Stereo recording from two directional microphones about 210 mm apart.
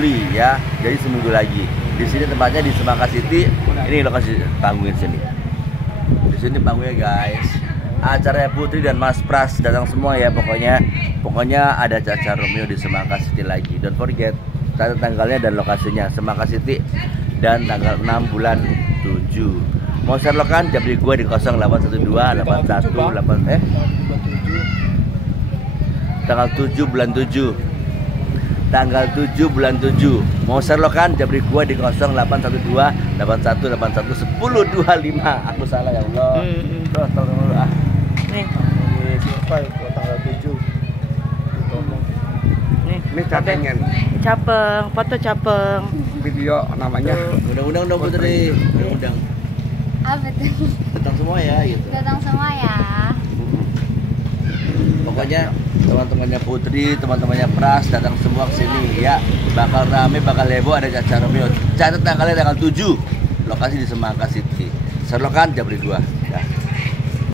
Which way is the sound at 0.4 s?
5° right (ahead or behind).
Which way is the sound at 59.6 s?
5° right (ahead or behind).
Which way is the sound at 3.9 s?
5° right (ahead or behind).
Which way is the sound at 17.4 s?
5° left (ahead or behind).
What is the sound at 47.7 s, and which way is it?
Speech, 45° left (ahead or behind).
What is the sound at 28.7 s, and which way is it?
Speech, 10° right (ahead or behind).